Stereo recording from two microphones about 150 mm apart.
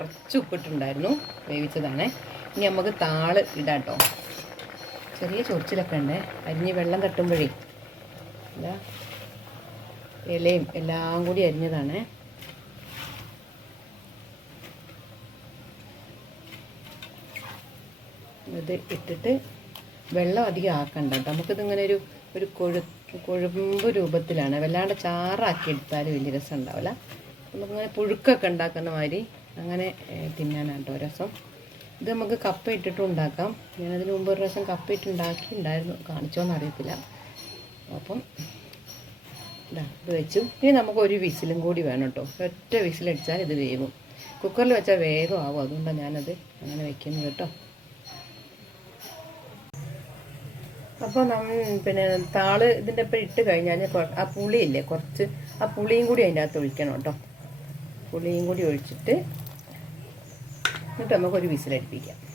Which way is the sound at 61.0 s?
15° right (ahead or behind).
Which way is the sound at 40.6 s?
15° right (ahead or behind).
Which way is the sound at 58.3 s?
15° right (ahead or behind).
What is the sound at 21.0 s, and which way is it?
Speech, 15° right (ahead or behind).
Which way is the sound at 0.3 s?
10° right (ahead or behind).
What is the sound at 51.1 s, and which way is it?
Speech, 15° right (ahead or behind).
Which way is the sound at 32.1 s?
15° right (ahead or behind).